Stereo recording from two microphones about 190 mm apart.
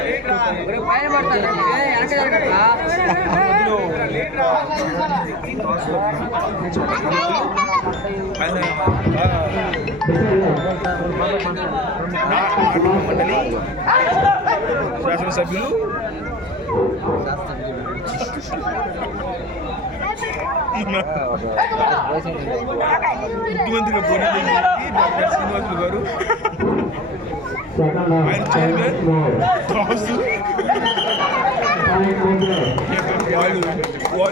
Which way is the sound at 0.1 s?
65° right (ahead or behind).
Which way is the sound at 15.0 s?
45° right (ahead or behind).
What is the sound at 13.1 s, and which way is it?
Speech, 45° right (ahead or behind).